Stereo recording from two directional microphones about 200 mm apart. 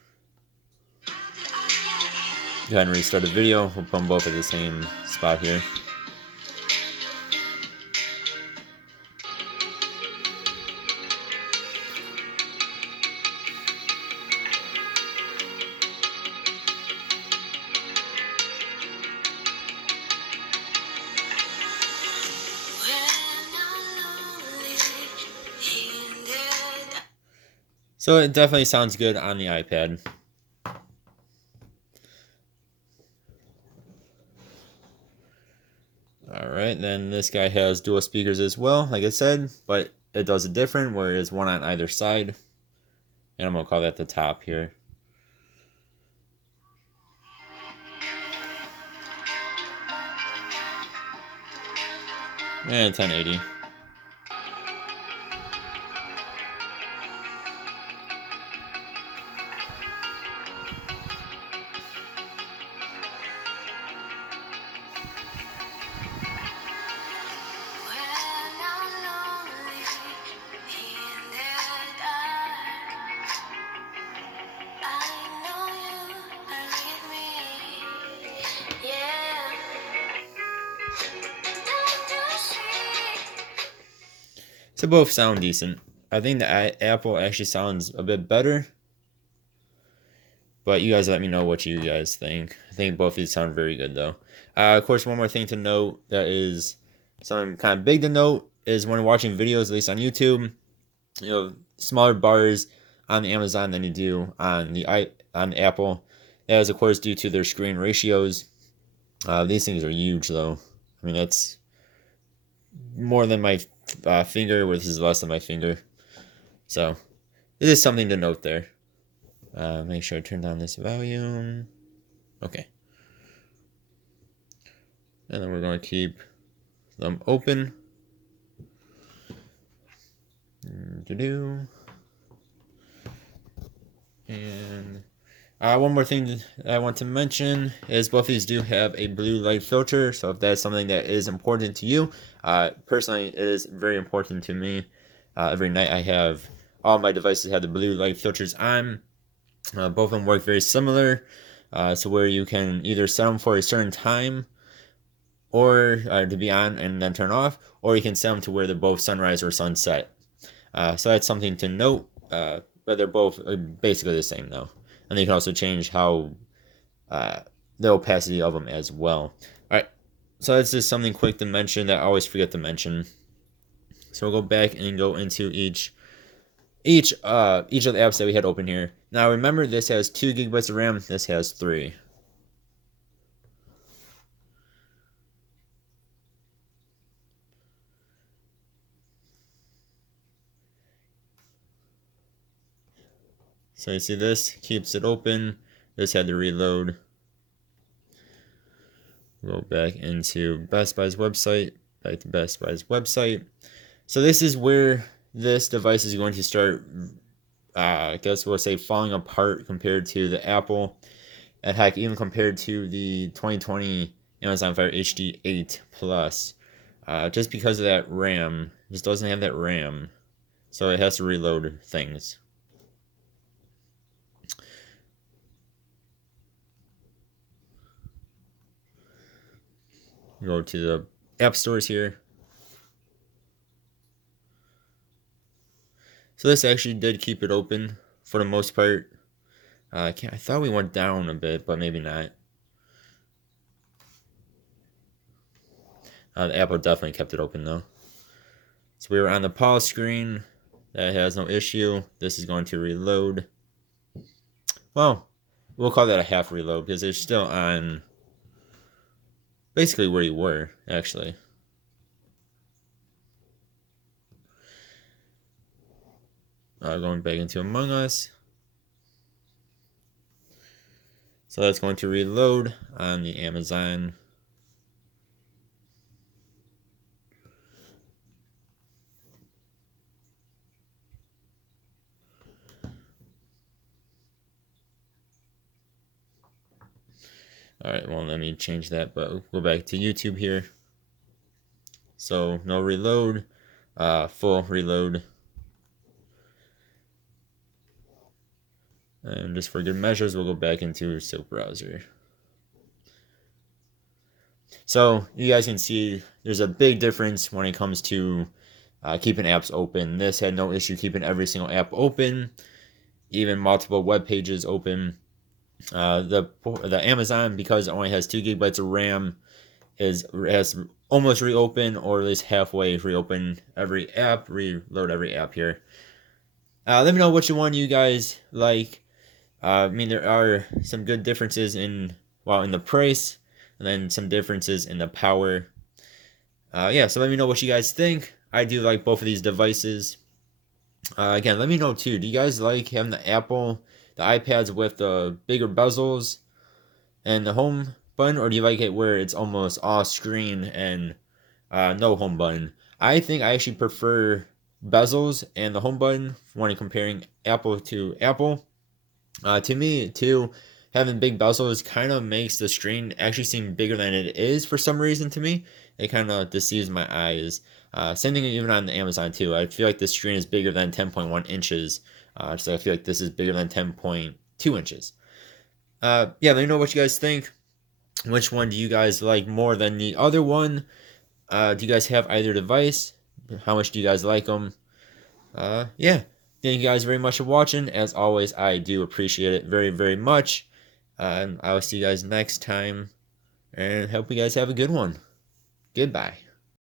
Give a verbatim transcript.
Go ahead and restart the video. We'll put them both at the same spot here. So it definitely sounds good on the iPad. Alright, then this guy has dual speakers as well, like I said, but it does it different, where it is one on either side. And I'm going to call that the top here. And ten eighty. So both sound decent. I think the Apple actually sounds a bit better. But you guys let me know what you guys think. I think both of these sound very good though. Uh, of course, one more thing to note that is something kind of big to note is when watching videos, at least on YouTube, you know, smaller bars on the Amazon than you do on the i on Apple. That is of course due to their screen ratios. Uh, these things are huge though. I mean, that's more than my uh, finger, which is less than my finger. So this is something to note there. Uh, make sure I turn down this volume. Okay. And then we're going to keep them open. Do-do. And uh, one more thing that I want to mention is both of these do have a blue light filter. So if that's something that is important to you, uh, personally, it is very important to me. Uh, every night I have all my devices have the blue light filters on. Uh, both of them work very similar. Uh, so where you can either set them for a certain time or uh, to be on and then turn off, or you can set them to where they're both sunrise or sunset. Uh, so that's something to note, uh, but they're both basically the same though. And you can also change how uh, the opacity of them as well. Alright, so that's just something quick to mention that I always forget to mention. So we'll go back and go into each each uh, each of the apps that we had open here. Now remember, this has two gigabytes of RAM, this has three. So you see this keeps it open. This had to reload. We'll go back into Best Buy's website, back to Best Buy's website. So this is where this device is going to start, uh, I guess we'll say, falling apart compared to the Apple. And heck, even compared to the twenty twenty Amazon Fire H D eight Plus. Uh, just because of that RAM. It just doesn't have that RAM. So it has to reload things. Go to the app stores here. So this actually did keep it open for the most part. Uh, I can't. I thought we went down a bit, but maybe not. Uh, the Apple definitely kept it open though. So we were on the pause screen. That has no issue. This is going to reload. Well, we'll call that a half reload because it's still on basically where you were, actually. Uh, going back into Among Us. So that's going to reload on the Amazon. Alright, well, let me change that, but we'll go back to YouTube here. So, no reload, uh, full reload. And just for good measures, we'll go back into Silk Browser. So, you guys can see there's a big difference when it comes to uh, keeping apps open. This had no issue keeping every single app open, even multiple web pages open. Uh, the the Amazon, because it only has two gigabytes of RAM, is has almost reopened, or at least halfway reopen every app, reload every app here. Uh, let me know which one you guys like. Uh, I mean, there are some good differences in well in the price, and then some differences in the power. Uh, yeah, so let me know what you guys think. I do like both of these devices. Uh, again, let me know too. Do you guys like having the Apple? The iPads with the bigger bezels and the home button, or do you like it where it's almost off screen and uh, no home button? I think I actually prefer bezels and the home button when comparing Apple to Apple. Uh, to me, too, having big bezels kind of makes the screen actually seem bigger than it is for some reason to me. It kind of deceives my eyes. Uh, same thing even on the Amazon, too. I feel like the screen is bigger than ten point one inches. Uh, so I feel like this is bigger than ten point two inches. Uh, yeah, let me know what you guys think. Which one do you guys like more than the other one? Uh, do you guys have either device? How much do you guys like them? Uh, yeah, thank you guys very much for watching. As always, I do appreciate it very, very much. Uh, and I will see you guys next time. And hope you guys have a good one. Goodbye.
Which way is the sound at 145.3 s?
15° right (ahead or behind).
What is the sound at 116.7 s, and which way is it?
Speech, 45° right (ahead or behind).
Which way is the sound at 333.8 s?
40° right (ahead or behind).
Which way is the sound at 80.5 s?
5° right (ahead or behind).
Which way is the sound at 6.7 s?
25° right (ahead or behind).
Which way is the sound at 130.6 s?
15° right (ahead or behind).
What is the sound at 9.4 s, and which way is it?
Music, 25° right (ahead or behind).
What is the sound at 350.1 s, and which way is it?
Speech, 20° right (ahead or behind).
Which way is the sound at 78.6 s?
5° right (ahead or behind).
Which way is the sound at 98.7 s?
35° right (ahead or behind).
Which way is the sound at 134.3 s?
55° right (ahead or behind).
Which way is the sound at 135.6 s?
45° right (ahead or behind).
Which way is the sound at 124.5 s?
45° right (ahead or behind).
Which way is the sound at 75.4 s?
5° right (ahead or behind).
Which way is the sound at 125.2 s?
45° right (ahead or behind).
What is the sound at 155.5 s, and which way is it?
Speech, 45° right (ahead or behind).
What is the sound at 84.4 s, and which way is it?
Speech, 45° right (ahead or behind).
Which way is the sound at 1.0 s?
25° right (ahead or behind).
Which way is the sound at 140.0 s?
20° right (ahead or behind).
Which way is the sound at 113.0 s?
40° right (ahead or behind).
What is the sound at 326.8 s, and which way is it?
Speech, 35° right (ahead or behind).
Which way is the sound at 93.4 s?
45° right (ahead or behind).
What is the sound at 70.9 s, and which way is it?
Music, 10° right (ahead or behind).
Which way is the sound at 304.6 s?
35° right (ahead or behind).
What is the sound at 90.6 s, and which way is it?
Speech, 40° right (ahead or behind).